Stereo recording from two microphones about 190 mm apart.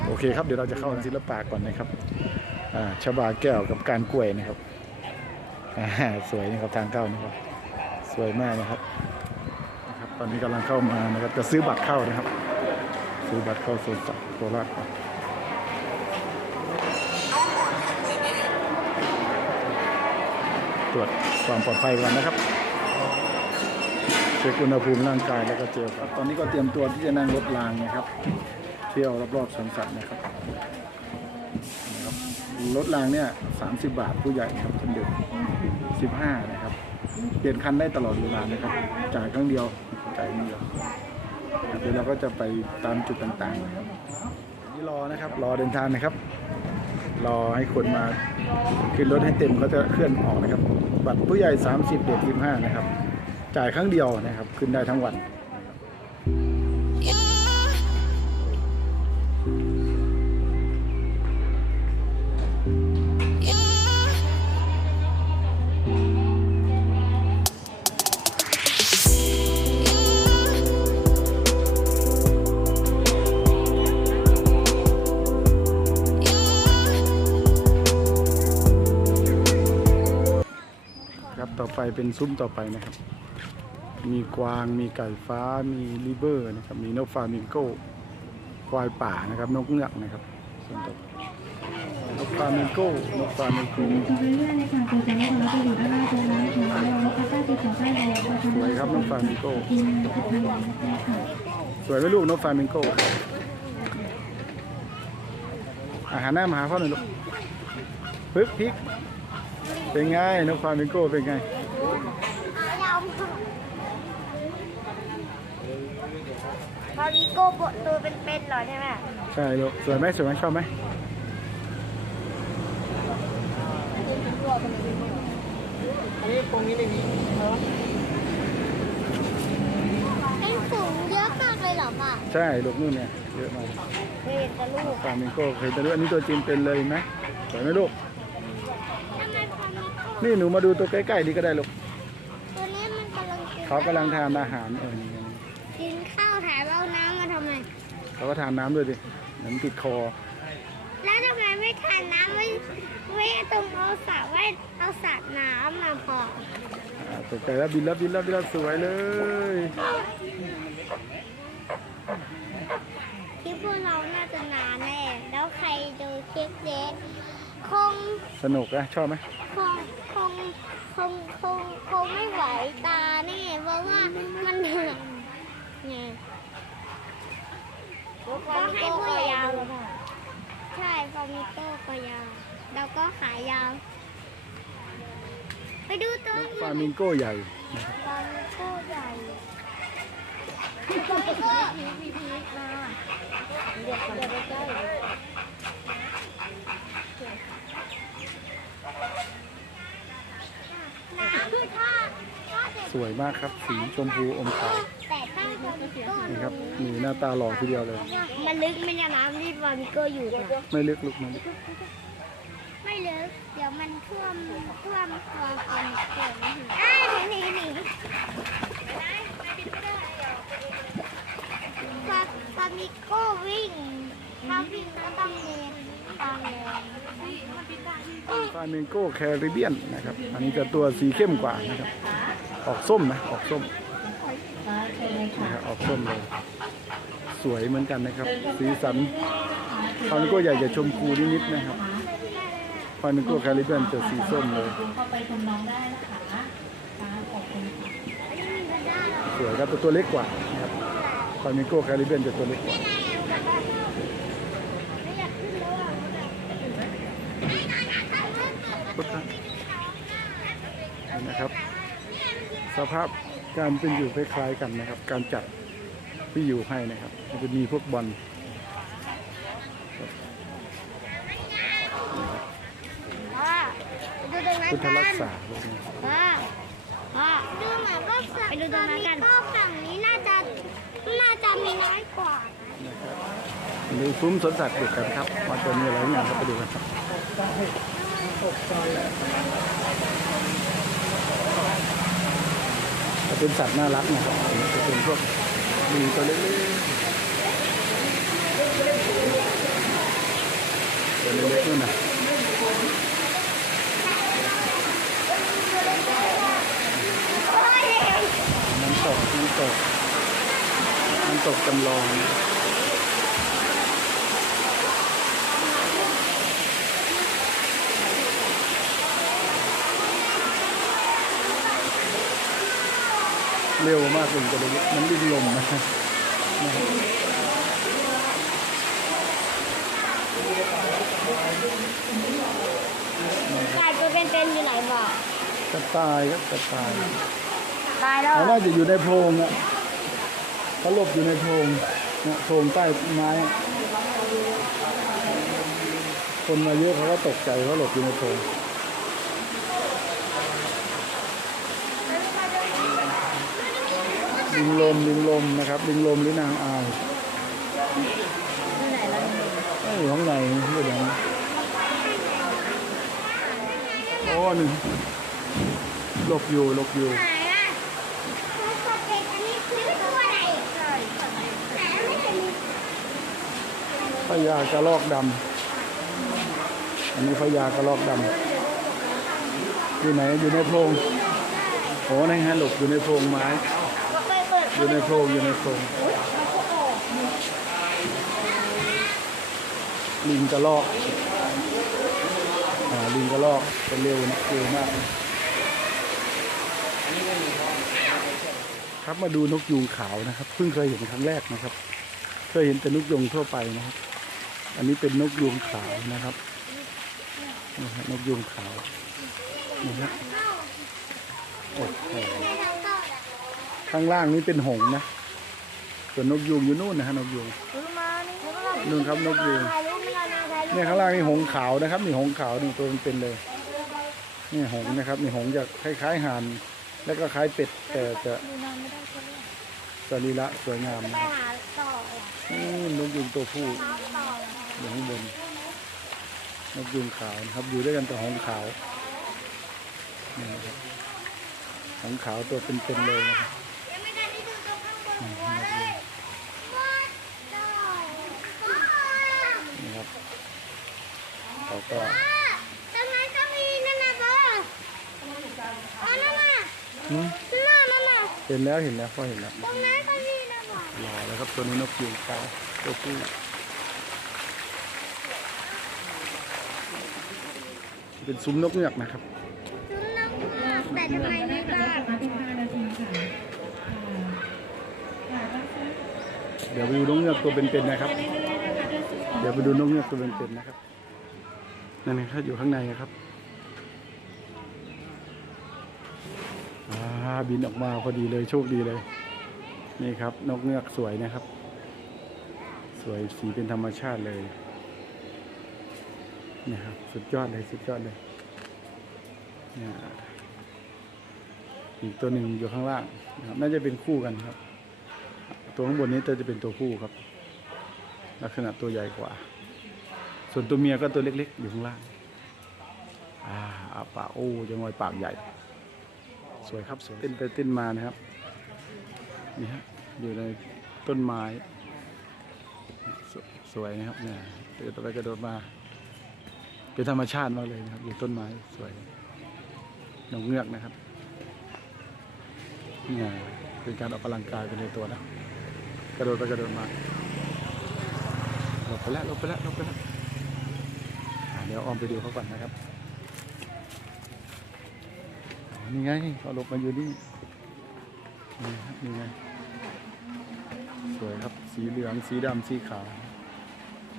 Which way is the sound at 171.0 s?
30° right (ahead or behind).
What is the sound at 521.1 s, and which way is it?
Speech, centre (ahead or behind).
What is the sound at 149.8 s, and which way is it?
Speech, 5° right (ahead or behind).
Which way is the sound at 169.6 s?
30° right (ahead or behind).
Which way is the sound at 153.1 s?
35° right (ahead or behind).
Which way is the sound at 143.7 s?
5° right (ahead or behind).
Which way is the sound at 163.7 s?
35° right (ahead or behind).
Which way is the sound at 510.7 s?
5° right (ahead or behind).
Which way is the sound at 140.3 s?
10° right (ahead or behind).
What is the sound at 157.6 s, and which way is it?
Speech, 5° right (ahead or behind).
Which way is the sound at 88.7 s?
5° right (ahead or behind).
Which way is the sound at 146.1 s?
40° right (ahead or behind).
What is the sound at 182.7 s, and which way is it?
Speech, 35° right (ahead or behind).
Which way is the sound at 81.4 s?
Centre (ahead or behind).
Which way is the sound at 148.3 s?
5° right (ahead or behind).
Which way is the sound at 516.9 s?
Centre (ahead or behind).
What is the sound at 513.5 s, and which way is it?
Speech, centre (ahead or behind).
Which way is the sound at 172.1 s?
25° right (ahead or behind).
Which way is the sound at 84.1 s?
5° right (ahead or behind).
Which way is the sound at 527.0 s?
Centre (ahead or behind).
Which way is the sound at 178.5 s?
30° right (ahead or behind).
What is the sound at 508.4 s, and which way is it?
Speech, centre (ahead or behind).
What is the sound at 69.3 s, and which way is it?
Music, centre (ahead or behind).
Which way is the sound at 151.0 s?
40° right (ahead or behind).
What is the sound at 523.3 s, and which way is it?
Speech, centre (ahead or behind).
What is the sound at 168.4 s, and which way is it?
Speech, 5° right (ahead or behind).